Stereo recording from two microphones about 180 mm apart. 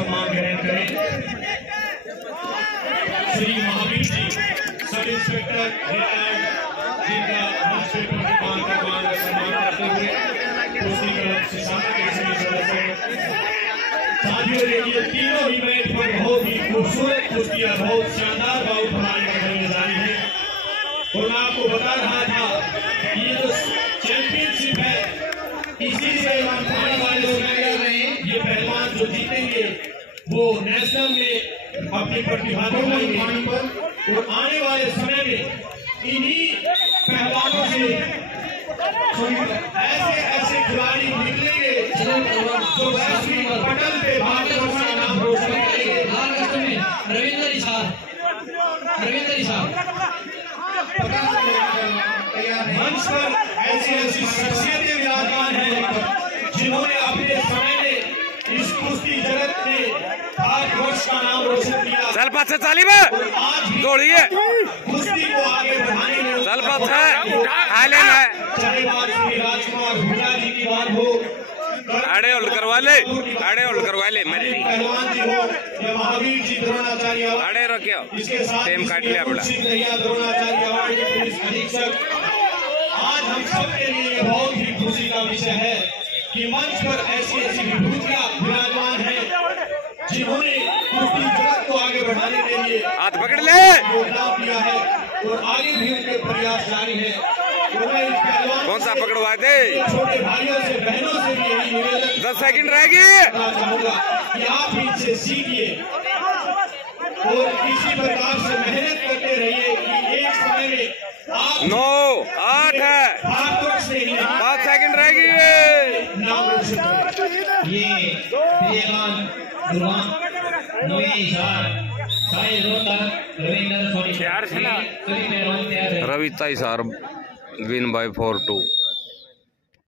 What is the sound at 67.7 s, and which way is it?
A man's voice, 15° left (ahead or behind).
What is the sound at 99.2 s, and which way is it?
A man's voice, 20° left (ahead or behind).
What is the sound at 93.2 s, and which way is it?
A man's voice, 20° left (ahead or behind).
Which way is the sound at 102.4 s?
20° left (ahead or behind).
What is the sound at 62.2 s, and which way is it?
A man's voice, 15° left (ahead or behind).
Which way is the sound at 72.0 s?
15° left (ahead or behind).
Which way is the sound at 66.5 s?
15° left (ahead or behind).